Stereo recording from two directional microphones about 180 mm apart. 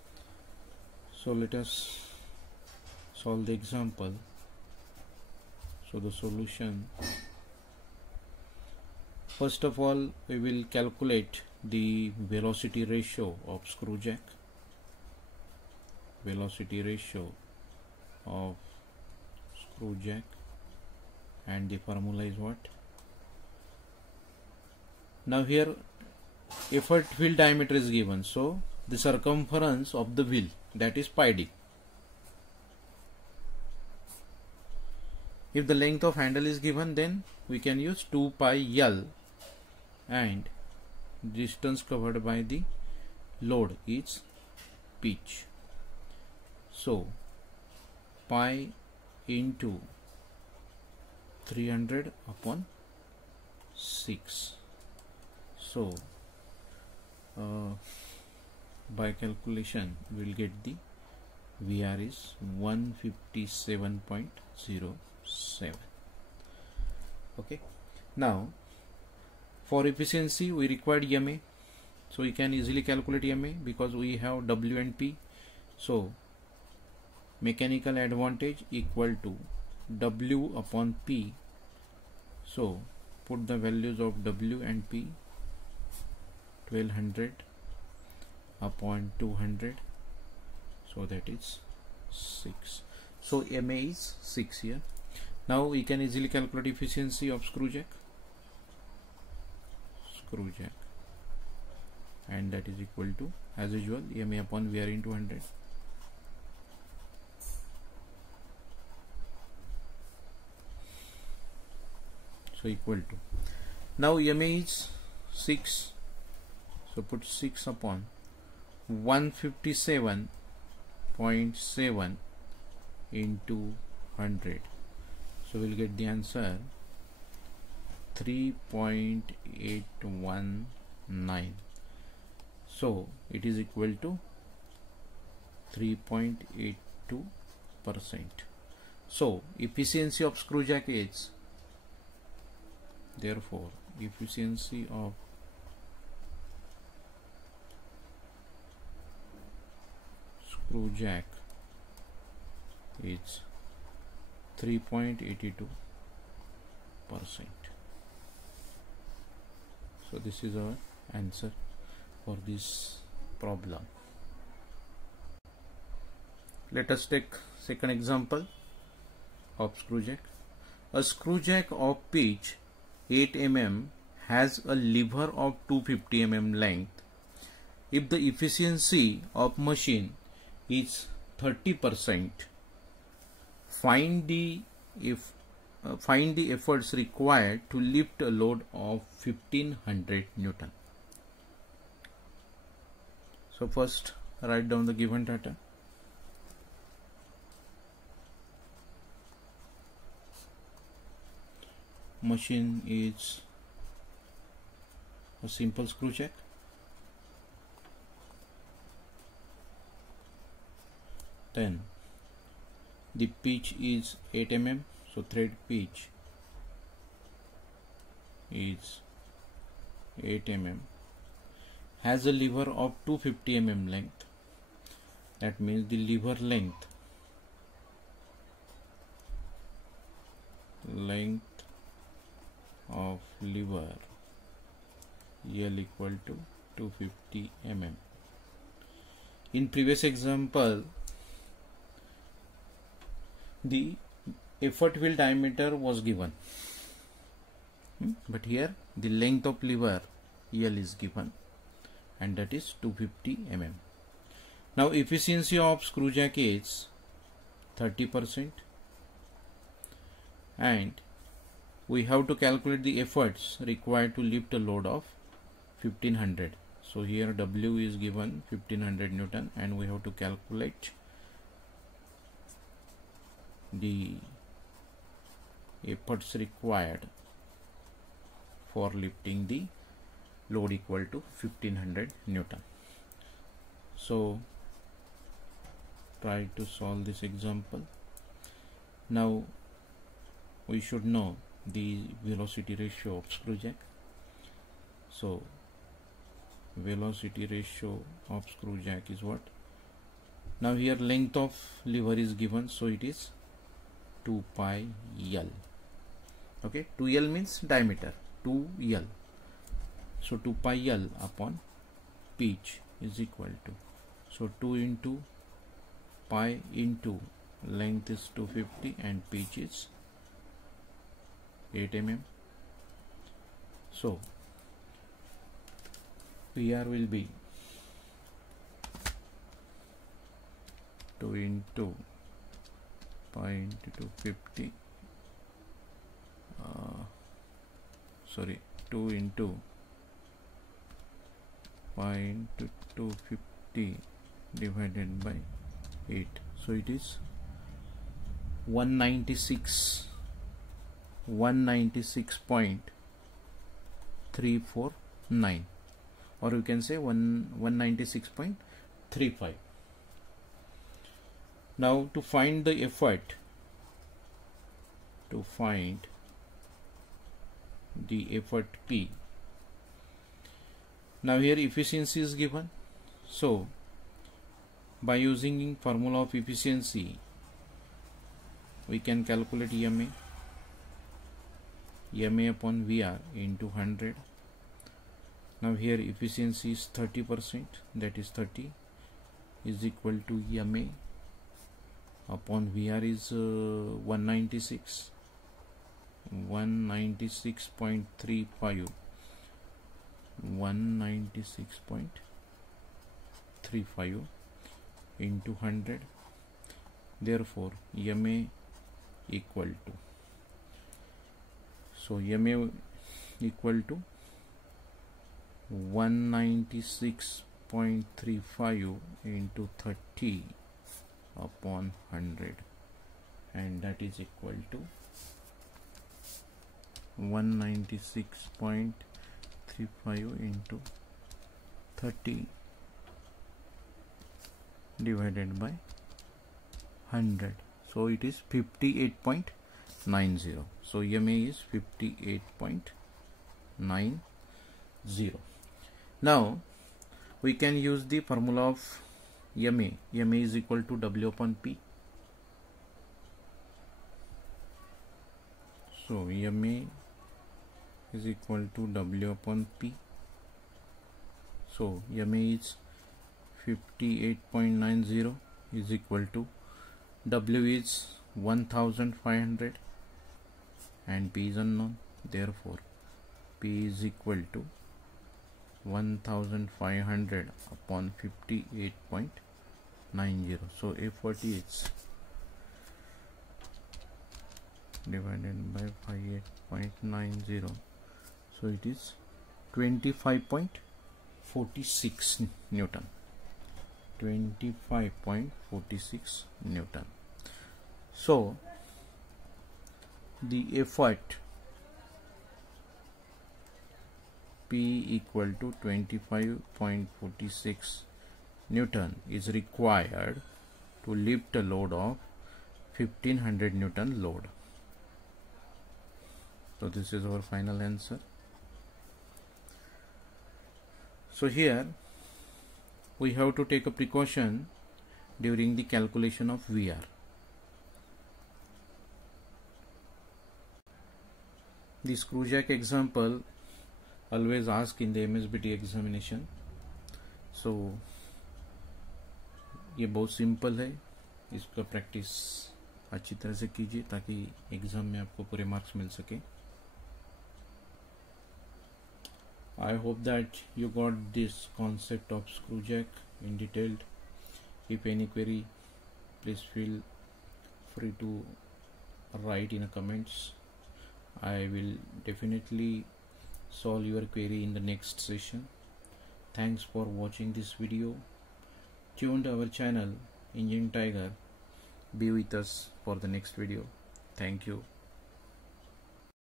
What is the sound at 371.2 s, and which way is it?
Speech, 30° left (ahead or behind).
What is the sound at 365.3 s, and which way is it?
Speech, 30° left (ahead or behind).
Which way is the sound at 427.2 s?
15° left (ahead or behind).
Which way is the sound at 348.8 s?
30° left (ahead or behind).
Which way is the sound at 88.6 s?
30° left (ahead or behind).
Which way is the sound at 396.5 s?
30° left (ahead or behind).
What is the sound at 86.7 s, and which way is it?
Speech, 30° left (ahead or behind).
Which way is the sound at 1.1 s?
35° left (ahead or behind).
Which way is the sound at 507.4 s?
20° left (ahead or behind).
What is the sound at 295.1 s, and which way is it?
Speech, 35° left (ahead or behind).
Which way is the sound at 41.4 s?
30° left (ahead or behind).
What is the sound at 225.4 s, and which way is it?
Speech, 35° left (ahead or behind).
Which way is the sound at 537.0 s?
20° left (ahead or behind).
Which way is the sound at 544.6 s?
30° left (ahead or behind).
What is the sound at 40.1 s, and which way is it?
Speech, 30° left (ahead or behind).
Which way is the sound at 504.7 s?
20° left (ahead or behind).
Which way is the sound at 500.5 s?
20° left (ahead or behind).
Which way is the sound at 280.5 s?
15° left (ahead or behind).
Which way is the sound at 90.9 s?
35° left (ahead or behind).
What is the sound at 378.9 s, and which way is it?
Speech, 30° left (ahead or behind).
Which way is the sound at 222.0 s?
30° left (ahead or behind).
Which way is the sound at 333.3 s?
20° left (ahead or behind).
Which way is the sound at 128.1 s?
25° left (ahead or behind).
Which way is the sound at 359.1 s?
35° left (ahead or behind).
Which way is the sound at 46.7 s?
30° left (ahead or behind).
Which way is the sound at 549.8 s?
35° left (ahead or behind).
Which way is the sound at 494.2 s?
35° left (ahead or behind).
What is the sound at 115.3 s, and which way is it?
Speech, 25° left (ahead or behind).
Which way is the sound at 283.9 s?
35° left (ahead or behind).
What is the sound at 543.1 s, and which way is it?
Speech, 20° left (ahead or behind).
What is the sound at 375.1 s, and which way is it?
Speech, 30° left (ahead or behind).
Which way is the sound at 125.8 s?
30° left (ahead or behind).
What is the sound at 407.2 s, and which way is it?
Speech, 30° left (ahead or behind).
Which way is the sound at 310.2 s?
30° left (ahead or behind).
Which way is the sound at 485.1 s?
15° left (ahead or behind).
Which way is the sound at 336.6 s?
20° left (ahead or behind).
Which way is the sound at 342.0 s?
25° left (ahead or behind).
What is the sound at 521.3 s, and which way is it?
A man's voice, 15° left (ahead or behind).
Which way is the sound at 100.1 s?
30° left (ahead or behind).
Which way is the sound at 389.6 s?
25° left (ahead or behind).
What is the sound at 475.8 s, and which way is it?
Speech, 25° left (ahead or behind).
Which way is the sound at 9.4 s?
35° left (ahead or behind).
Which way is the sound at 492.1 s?
25° left (ahead or behind).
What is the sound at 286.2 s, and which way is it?
Speech, 30° left (ahead or behind).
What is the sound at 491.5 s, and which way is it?
Speech, 40° left (ahead or behind).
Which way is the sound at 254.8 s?
30° left (ahead or behind).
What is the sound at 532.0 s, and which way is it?
Speech, 20° left (ahead or behind).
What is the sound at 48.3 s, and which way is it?
Speech, 30° left (ahead or behind).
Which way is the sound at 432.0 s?
15° left (ahead or behind).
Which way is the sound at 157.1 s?
30° left (ahead or behind).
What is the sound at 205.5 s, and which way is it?
Speech, 40° left (ahead or behind).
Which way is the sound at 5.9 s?
35° left (ahead or behind).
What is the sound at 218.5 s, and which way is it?
Speech, 35° left (ahead or behind).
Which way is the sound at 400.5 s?
25° left (ahead or behind).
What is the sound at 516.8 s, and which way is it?
Speech, 20° left (ahead or behind).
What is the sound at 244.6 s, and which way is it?
Speech, 30° left (ahead or behind).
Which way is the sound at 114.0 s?
20° left (ahead or behind).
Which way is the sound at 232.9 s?
35° left (ahead or behind).